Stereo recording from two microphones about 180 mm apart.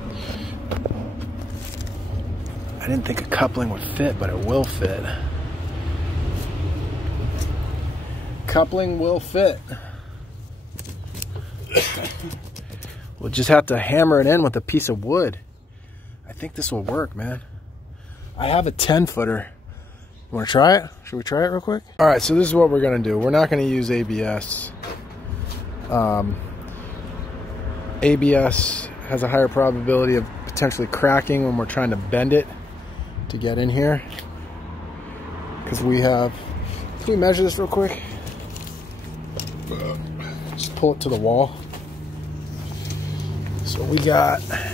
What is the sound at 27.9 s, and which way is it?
Speech, 5° left (ahead or behind).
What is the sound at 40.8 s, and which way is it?
Speech, 35° left (ahead or behind).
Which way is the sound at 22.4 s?
5° left (ahead or behind).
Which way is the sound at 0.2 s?
Centre (ahead or behind).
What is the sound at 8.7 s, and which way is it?
Speech, 35° left (ahead or behind).